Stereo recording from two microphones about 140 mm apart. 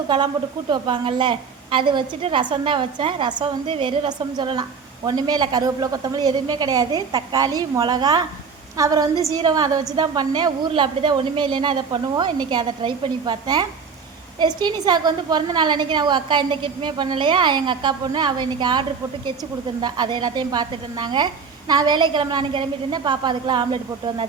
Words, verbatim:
காளான் போட்டு கூட்டு வைப்பாங்கள்ல, அது வச்சுட்டு ரசம் தான் வச்சேன். ரசம் வந்து வெறும் ரசம்னு சொல்லலாம், ஒன்றுமே இல்லை, கருவேப்பிலை கொத்தமல்லி எதுவுமே கிடையாது, தக்காளி மிளகா அப்புறம் வந்து சீரகம் அதை வச்சு தான் பண்ணேன். ஊரில் அப்படி தான் ஒன்றுமே இல்லைன்னா அதை பண்ணுவோம். இன்றைக்கி அதை ட்ரை பண்ணி பார்த்தேன். ஸ்ரீனிஷாவுக்கு வந்து பிறந்த நாள் அன்றைக்கி நான் அக்கா எந்த கிட்டுமே பண்ணலையா, எங்கள் அக்கா பொண்ணு அவள் இன்றைக்கி ஆர்டர் போட்டு கெச்சு கொடுத்துருந்தா, அதை எல்லாத்தையும் பார்த்துட்டு இருந்தாங்க. நான் வேலை கிளம்பலான்னு கிளம்பிட்டு இருந்தேன். பாப்பா அதுக்கெலாம் ஆம்லெட் போட்டு வந்தாச்சு.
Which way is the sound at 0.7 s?
35° right (ahead or behind).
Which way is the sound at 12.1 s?
30° right (ahead or behind).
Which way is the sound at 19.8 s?
30° right (ahead or behind).